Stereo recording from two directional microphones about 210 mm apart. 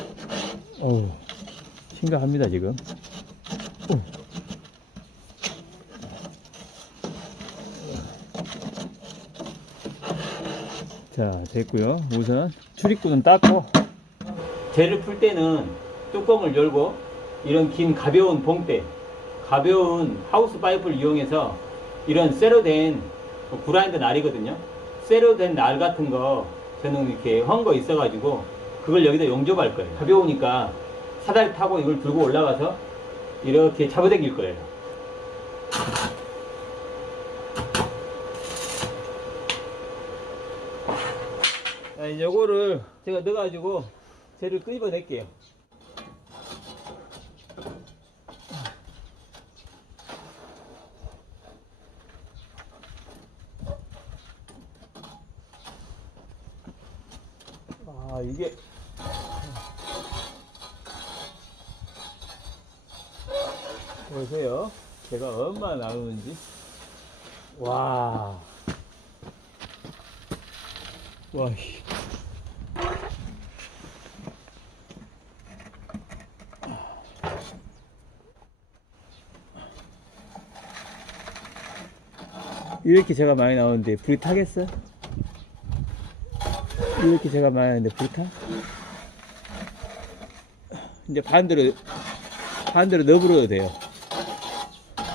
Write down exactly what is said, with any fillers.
오, 심각합니다 지금. 오. 자, 됐고요. 우선 출입구는 닦고, 젤을 풀 때는 뚜껑을 열고 이런 긴 가벼운 봉대, 가벼운 하우스 파이프를 이용해서 이런 쇠로 된 브라인드 날이거든요. 쇠로 된 날 같은 거 저는 이렇게 헌 거 있어 가지고 그걸 여기다 용접할 거예요. 가벼우니까 사다리 타고 이걸 들고 올라가서 이렇게 잡아당길 거예요. 자, 이제 요거를 제가 넣어가지고 젤을 끄집어낼게요. 아, 이게 보세요. 제가 얼마나 나누는지. 와. 와. 이렇게 제가 많이 나오는데 불이 타겠어? 이렇게 제가 많이 나오는데 불이 타? 이제 반대로 반대로 넣어버려도 돼요.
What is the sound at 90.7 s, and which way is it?
Dog, 55° left (ahead or behind).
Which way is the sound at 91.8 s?
10° left (ahead or behind).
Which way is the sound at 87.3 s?
65° left (ahead or behind).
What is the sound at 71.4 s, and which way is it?
Speech, 45° left (ahead or behind).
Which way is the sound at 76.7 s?
40° left (ahead or behind).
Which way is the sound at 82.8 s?
60° left (ahead or behind).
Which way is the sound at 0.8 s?
50° left (ahead or behind).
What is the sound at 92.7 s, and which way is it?
Speech, 55° left (ahead or behind).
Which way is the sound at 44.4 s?
15° left (ahead or behind).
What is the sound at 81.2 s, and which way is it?
Sewing machine, 5° left (ahead or behind).